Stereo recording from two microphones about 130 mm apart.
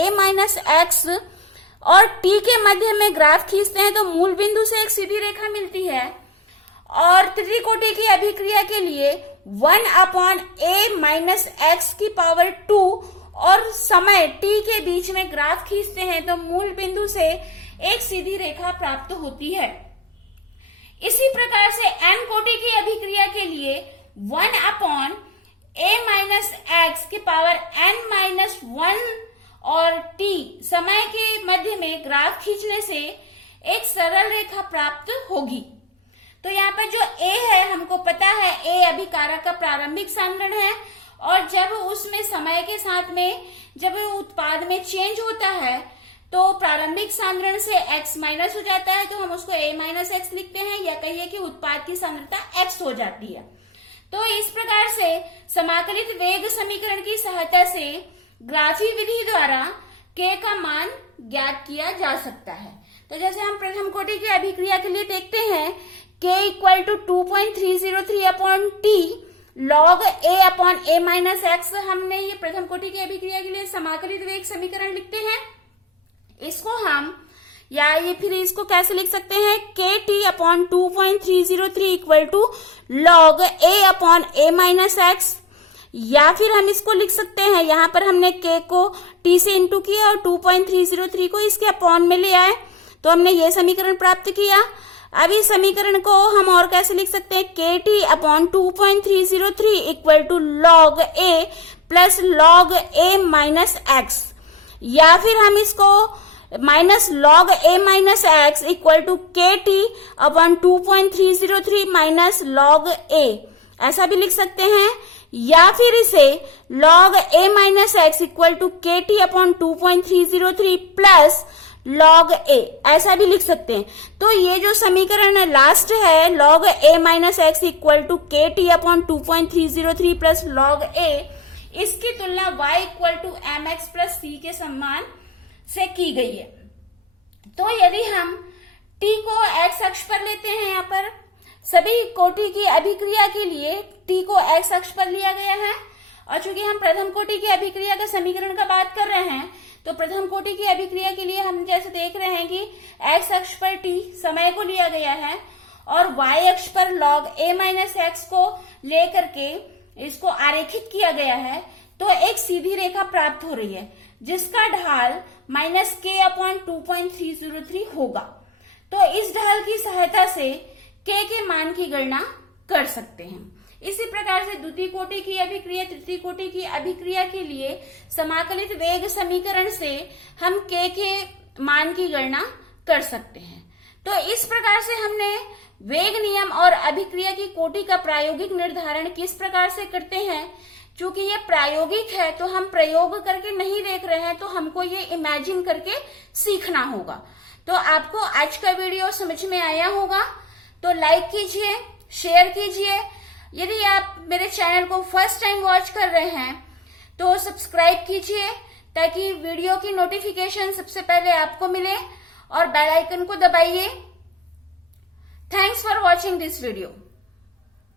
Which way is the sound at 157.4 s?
55° left (ahead or behind).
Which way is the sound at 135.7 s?
85° left.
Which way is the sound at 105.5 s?
55° left (ahead or behind).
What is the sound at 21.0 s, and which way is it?
A woman's voice, 55° left (ahead or behind).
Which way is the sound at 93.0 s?
55° left (ahead or behind).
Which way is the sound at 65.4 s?
40° left (ahead or behind).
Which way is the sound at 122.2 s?
55° left (ahead or behind).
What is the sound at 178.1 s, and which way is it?
A woman's voice, 35° left (ahead or behind).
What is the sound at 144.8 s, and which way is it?
A woman's voice, 55° left (ahead or behind).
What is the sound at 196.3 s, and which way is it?
A child's voice, 35° left (ahead or behind).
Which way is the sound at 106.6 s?
50° left (ahead or behind).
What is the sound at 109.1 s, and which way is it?
A woman's voice, 45° left (ahead or behind).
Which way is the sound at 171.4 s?
50° left (ahead or behind).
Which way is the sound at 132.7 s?
50° left (ahead or behind).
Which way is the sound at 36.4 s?
65° left (ahead or behind).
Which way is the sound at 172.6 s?
35° left (ahead or behind).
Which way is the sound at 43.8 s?
50° left (ahead or behind).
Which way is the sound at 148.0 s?
60° left (ahead or behind).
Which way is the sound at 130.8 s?
60° left (ahead or behind).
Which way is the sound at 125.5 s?
45° left (ahead or behind).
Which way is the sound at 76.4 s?
35° left (ahead or behind).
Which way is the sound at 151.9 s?
60° left (ahead or behind).